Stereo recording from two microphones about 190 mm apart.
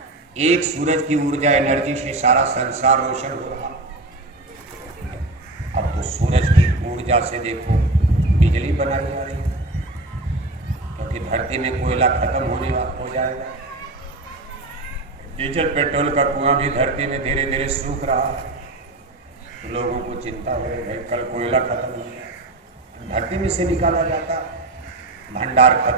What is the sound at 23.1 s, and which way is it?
A man's voice, 35° right (ahead or behind).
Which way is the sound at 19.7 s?
30° right (ahead or behind).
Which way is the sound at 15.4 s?
30° right (ahead or behind).